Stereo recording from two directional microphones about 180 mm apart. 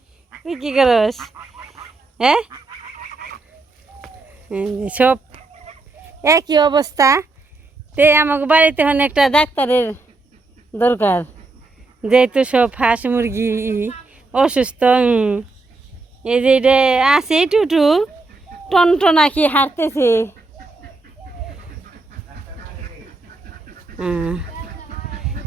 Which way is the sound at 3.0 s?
55° right (ahead or behind).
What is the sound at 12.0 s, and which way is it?
Speech, 5° right (ahead or behind).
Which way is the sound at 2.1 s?
5° right (ahead or behind).